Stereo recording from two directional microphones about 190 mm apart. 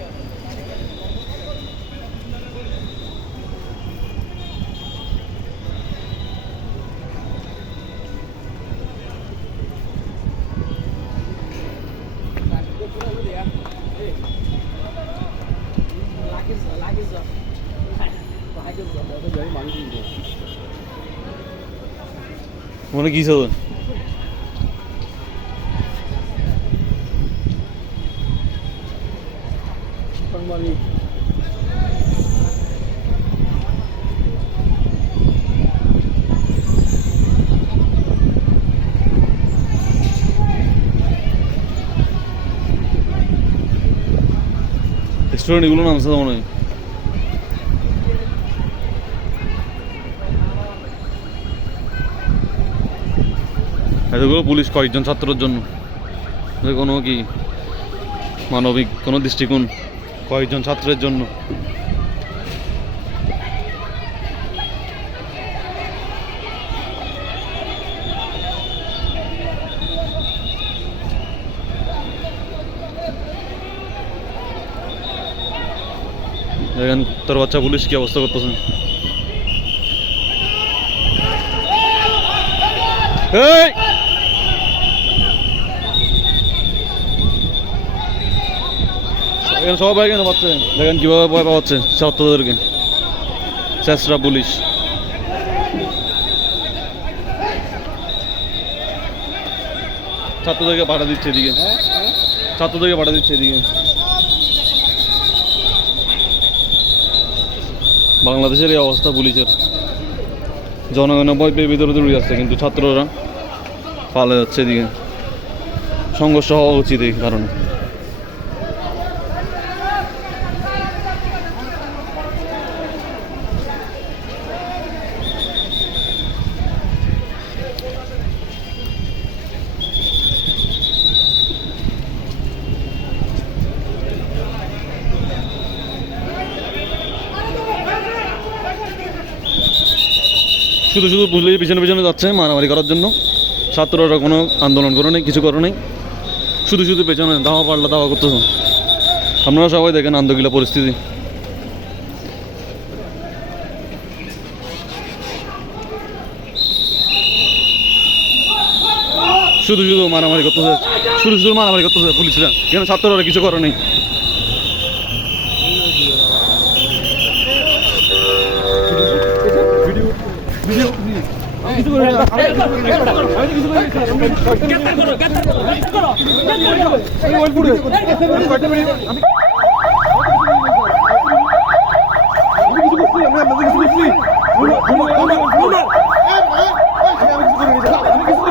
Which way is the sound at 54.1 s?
15° right (ahead or behind).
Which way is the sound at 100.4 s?
Centre (ahead or behind).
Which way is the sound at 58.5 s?
Centre (ahead or behind).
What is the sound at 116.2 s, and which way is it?
A man's voice, 15° right (ahead or behind).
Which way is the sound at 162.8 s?
Centre (ahead or behind).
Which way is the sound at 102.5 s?
Centre (ahead or behind).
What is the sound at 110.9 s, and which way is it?
A man's voice, 5° left (ahead or behind).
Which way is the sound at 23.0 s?
15° right (ahead or behind).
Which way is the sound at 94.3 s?
10° right (ahead or behind).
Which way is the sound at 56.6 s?
15° right (ahead or behind).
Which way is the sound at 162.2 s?
15° right (ahead or behind).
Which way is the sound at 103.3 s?
20° right (ahead or behind).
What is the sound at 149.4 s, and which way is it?
Speech, 10° right (ahead or behind).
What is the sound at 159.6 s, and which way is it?
Speech, 10° right (ahead or behind).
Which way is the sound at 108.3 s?
Centre (ahead or behind).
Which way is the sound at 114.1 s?
10° right (ahead or behind).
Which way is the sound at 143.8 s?
5° right (ahead or behind).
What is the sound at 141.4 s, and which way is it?
Speech, 5° right (ahead or behind).